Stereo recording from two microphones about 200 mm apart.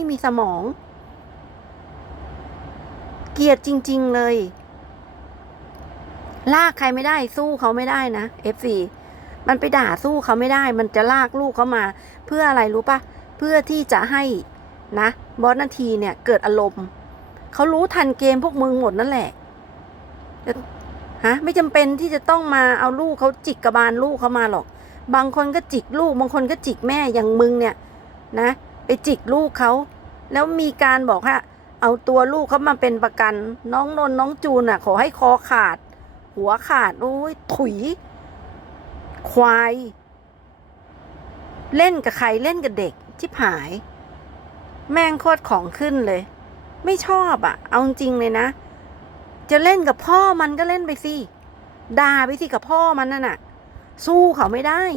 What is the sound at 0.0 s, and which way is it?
Speech, 15° right (ahead or behind).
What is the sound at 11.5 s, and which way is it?
Speech, 5° right (ahead or behind).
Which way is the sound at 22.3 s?
10° right (ahead or behind).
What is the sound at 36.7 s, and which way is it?
A woman's voice, 10° right (ahead or behind).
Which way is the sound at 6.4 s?
15° right (ahead or behind).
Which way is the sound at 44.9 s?
10° right (ahead or behind).